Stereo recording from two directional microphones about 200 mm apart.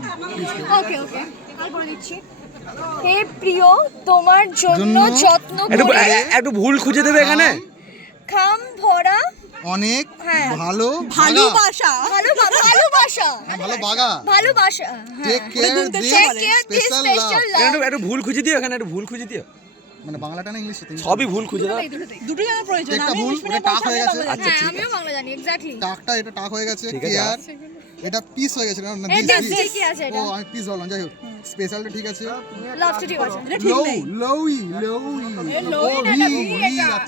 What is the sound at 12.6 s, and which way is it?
Speech, 40° left (ahead or behind).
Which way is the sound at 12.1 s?
50° left (ahead or behind).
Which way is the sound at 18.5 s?
10° left (ahead or behind).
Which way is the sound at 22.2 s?
40° right (ahead or behind).